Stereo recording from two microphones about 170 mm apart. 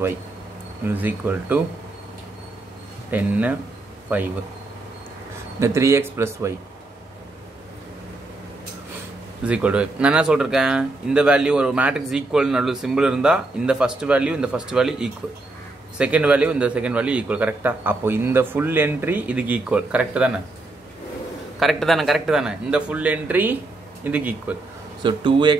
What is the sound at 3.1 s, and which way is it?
Speech, 10° right (ahead or behind).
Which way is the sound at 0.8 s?
10° right (ahead or behind).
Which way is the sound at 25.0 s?
30° right (ahead or behind).